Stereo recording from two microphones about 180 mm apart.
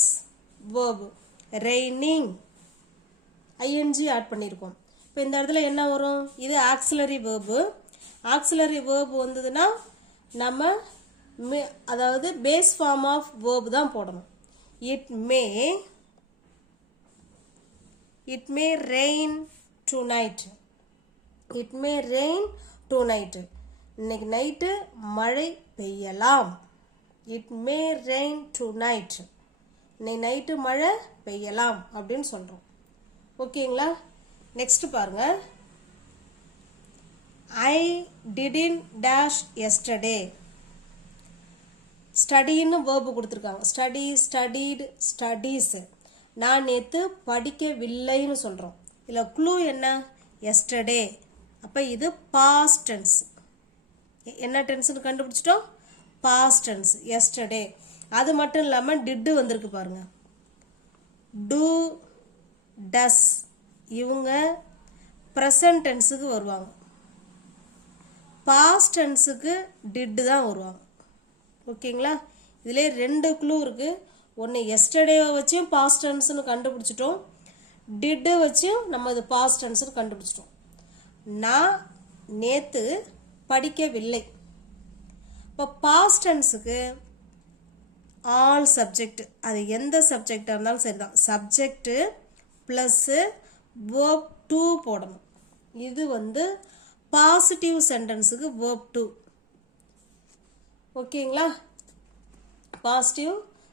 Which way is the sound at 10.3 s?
30° left (ahead or behind).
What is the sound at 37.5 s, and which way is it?
A woman's voice, 40° left (ahead or behind).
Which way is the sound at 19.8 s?
40° left (ahead or behind).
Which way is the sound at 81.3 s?
35° left (ahead or behind).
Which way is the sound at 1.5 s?
35° left (ahead or behind).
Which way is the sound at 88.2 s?
45° left (ahead or behind).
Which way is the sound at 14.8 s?
35° left (ahead or behind).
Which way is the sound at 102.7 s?
25° left (ahead or behind).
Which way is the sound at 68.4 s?
45° left (ahead or behind).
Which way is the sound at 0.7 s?
25° left (ahead or behind).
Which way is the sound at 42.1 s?
30° left (ahead or behind).